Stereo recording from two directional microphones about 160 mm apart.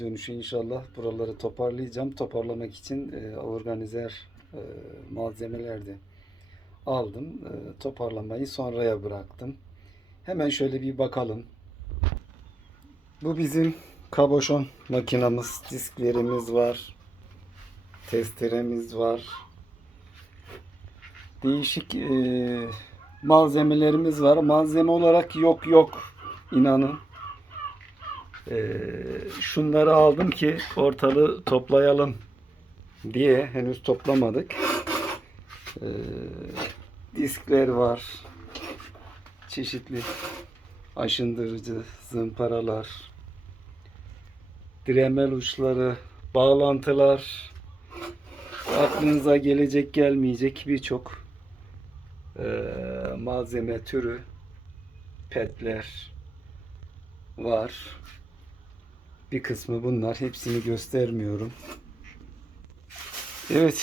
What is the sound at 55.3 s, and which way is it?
Speech, 10° right (ahead or behind).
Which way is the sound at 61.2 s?
5° left (ahead or behind).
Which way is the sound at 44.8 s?
5° right (ahead or behind).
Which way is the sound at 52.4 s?
10° right (ahead or behind).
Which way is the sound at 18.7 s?
5° left (ahead or behind).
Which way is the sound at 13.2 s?
15° left (ahead or behind).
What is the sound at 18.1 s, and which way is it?
Speech, 20° left (ahead or behind).